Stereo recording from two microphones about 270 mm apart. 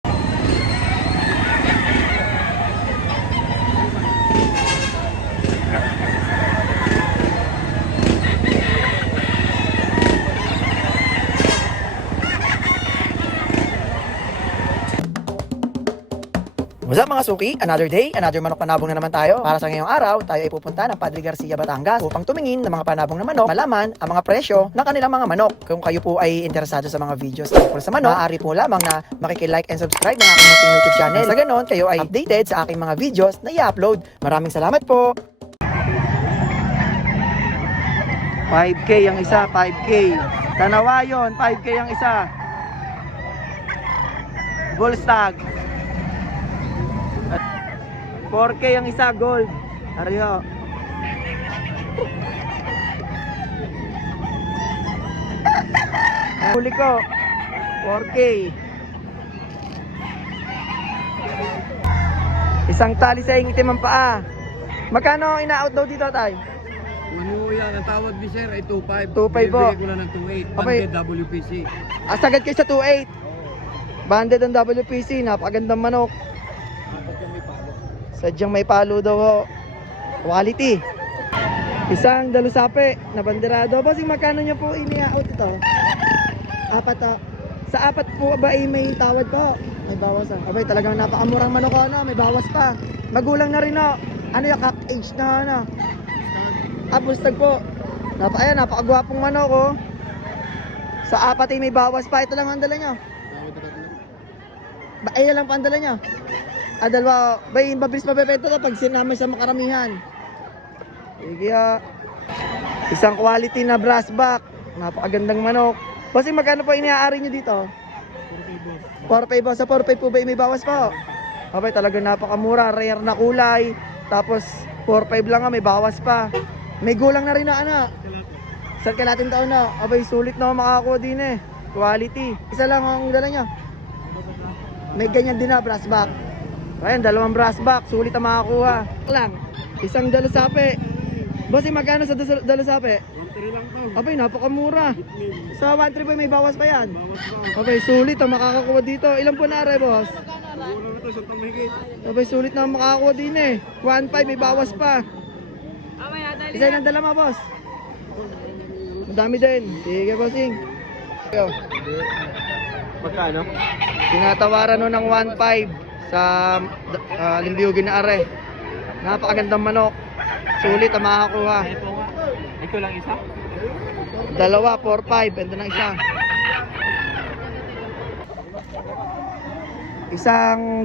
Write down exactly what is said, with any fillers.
What's up mga suki? Another day, another manok panabong na naman tayo. Para sa ngayong araw, tayo ay pupunta ng Padre Garcia, Batangas upang tumingin ng mga panabong na manok, malaman ang mga presyo ng kanilang mga manok. Kung kayo po ay interesado sa mga videos tungkol sa manok, maaari po lamang na makikilike and subscribe ng aking YouTube channel. Sa ganon, kayo ay updated sa aking mga videos na i-upload. Maraming salamat po! five K ang isa, five K. Tanawayon, five K ang isa. Bullstag. four K ang isa, gold. Ariho. Huli ko. four K. Isang tali sa ingitim ang paa. Magkano ina-out daw dito, tay? Ano yan, ang tawad ni sir ay two five. two five po. Bibigay ko lang ng two eight. Okay. Banded W P C. Ah, sagad kayo sa two eight. Banded ang W P C. Napakagandang manok. Sadyang may palo daw ho. Quality. Isang dalusape na banderado. Bossing, magkano nyo po ini-out ito? Apat o. Sa apat po ba ay may tawad po? May bawas o. Okay, talagang napakamurang manok o, no? May bawas pa. Magulang na rin o. Ano yung cock age na ano? Ah, bustag po. Napa, ayan, napakagwapong manok o. Sa apat ay may bawas pa. Ito lang ang dala nyo. Ba, ayan lang pa ang dala nyo. Ah, dalawa, bay, mabilis mabibenta to pag sinamay sa makaramihan. Sige ha. Isang quality na brass back. Napakagandang manok. Bossing, magkano po iniaari nyo dito? four five boss. Sa four five po ba may bawas po? Okay, talagang napakamura. Rare na kulay. Tapos four five lang nga, may bawas pa. May gulang na rin na ano. Saan kalating taon na? Abay, sulit na makakuha din eh. Quality. Isa lang ang dala nyo. May ganyan din na, brass back. Ayan, dalawang brass back, sulit ang makakuha. Lang, isang dalusape. Bossing, magkano sa dalusape? one three lang to. Abay, napakamura. Sa one three may bawas pa yan? Bawas pa. Abay, sulit ang makakakuha dito. Ilan po na, boss? Abay, sulit na ang makakakuha din eh. one five may bawas pa. Isa yung dala mo, boss? Madami din. Sige, bossing. Magkano? Tinatawaran nun ng one five. Sa uh, Limbiugin na are. Napakagandang manok. Sulit ang makakuha. Ito lang isa? Dalawa, four five. Ito na isa. Isang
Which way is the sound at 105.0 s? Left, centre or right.
Centre.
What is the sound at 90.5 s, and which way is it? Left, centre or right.
Speech, centre.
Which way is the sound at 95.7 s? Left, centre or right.
Left.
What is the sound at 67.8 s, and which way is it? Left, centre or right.
Speech, left.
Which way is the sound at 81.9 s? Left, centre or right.
Centre.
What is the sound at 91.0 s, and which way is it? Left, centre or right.
Speech, left.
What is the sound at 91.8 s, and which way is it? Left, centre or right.
Speech, centre.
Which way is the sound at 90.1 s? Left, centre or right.
Left.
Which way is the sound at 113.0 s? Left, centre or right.
Centre.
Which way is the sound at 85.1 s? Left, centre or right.
Left.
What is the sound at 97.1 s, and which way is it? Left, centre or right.
Speech, centre.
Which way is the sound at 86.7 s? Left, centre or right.
Centre.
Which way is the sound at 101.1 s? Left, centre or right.
Centre.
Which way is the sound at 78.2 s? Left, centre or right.
Centre.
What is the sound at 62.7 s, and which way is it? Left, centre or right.
A man's voice, centre.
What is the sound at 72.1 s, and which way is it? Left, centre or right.
Speech, centre.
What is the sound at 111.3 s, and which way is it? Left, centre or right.
Speech, centre.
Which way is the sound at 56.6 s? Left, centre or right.
Centre.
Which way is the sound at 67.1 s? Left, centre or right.
Left.